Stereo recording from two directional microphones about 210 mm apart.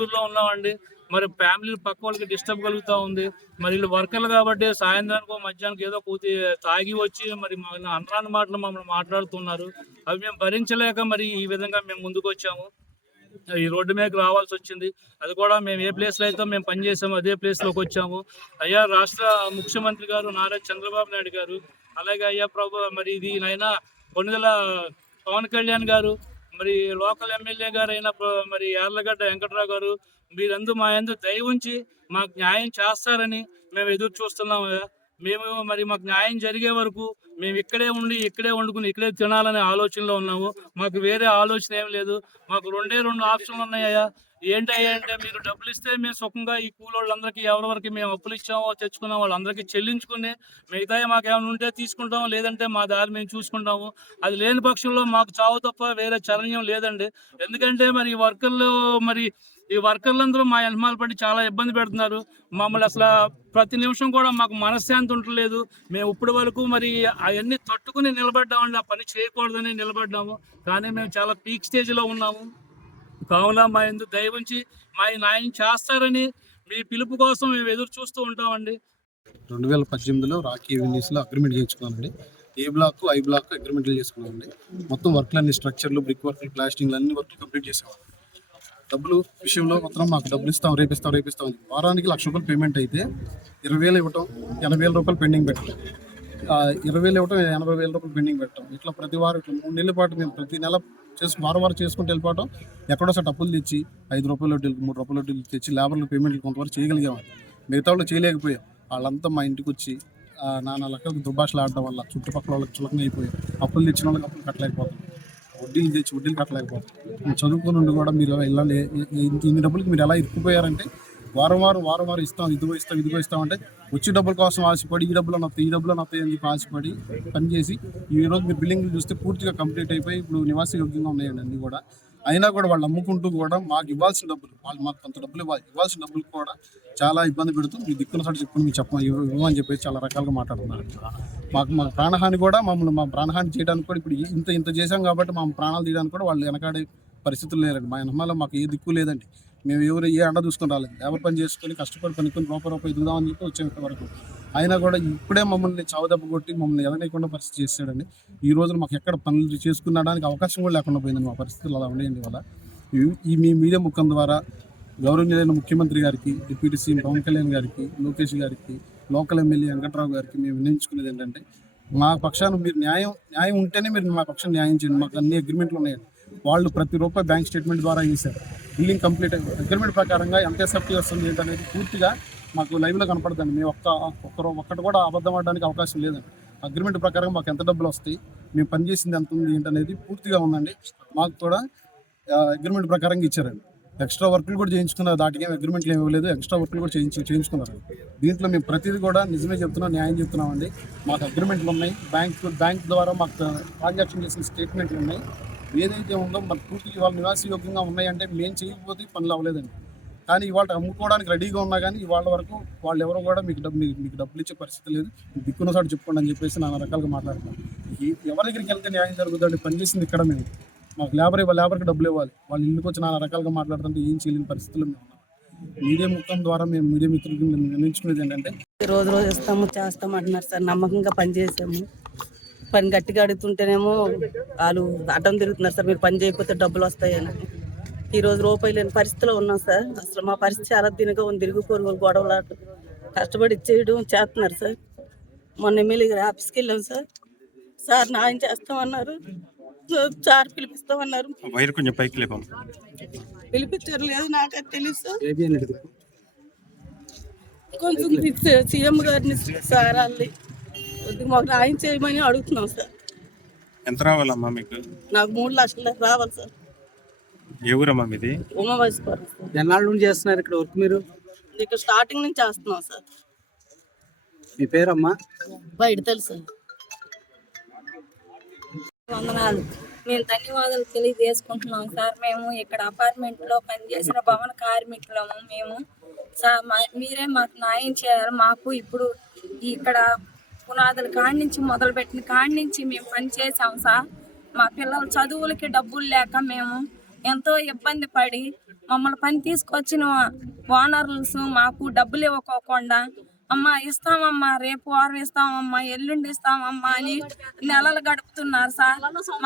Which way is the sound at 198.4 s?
10° left (ahead or behind).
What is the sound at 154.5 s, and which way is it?
A man's voice, 5° left (ahead or behind).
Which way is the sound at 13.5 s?
5° left (ahead or behind).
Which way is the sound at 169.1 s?
10° left (ahead or behind).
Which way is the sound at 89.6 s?
10° left (ahead or behind).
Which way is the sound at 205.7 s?
10° left (ahead or behind).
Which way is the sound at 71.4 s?
10° left (ahead or behind).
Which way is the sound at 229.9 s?
5° left (ahead or behind).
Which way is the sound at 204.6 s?
20° right (ahead or behind).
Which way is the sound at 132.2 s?
5° left (ahead or behind).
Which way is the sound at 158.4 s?
5° left (ahead or behind).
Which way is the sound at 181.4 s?
25° right (ahead or behind).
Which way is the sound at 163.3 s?
5° left (ahead or behind).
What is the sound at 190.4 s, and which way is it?
Speech, 10° left (ahead or behind).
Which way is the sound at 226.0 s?
10° left (ahead or behind).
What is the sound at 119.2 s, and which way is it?
A man's voice, 10° left (ahead or behind).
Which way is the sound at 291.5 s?
5° left (ahead or behind).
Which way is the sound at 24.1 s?
10° left (ahead or behind).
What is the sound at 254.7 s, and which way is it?
Speech, 35° left (ahead or behind).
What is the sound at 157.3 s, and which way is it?
Speech, 30° left (ahead or behind).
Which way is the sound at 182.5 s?
10° left (ahead or behind).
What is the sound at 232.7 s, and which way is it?
Speech, 10° left (ahead or behind).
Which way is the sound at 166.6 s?
10° left (ahead or behind).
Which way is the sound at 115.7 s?
10° left (ahead or behind).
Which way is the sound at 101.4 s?
10° left (ahead or behind).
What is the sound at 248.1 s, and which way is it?
Speech, 10° left (ahead or behind).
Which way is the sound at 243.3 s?
35° left (ahead or behind).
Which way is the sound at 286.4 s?
5° left (ahead or behind).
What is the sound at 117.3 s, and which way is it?
A man's voice, 10° left (ahead or behind).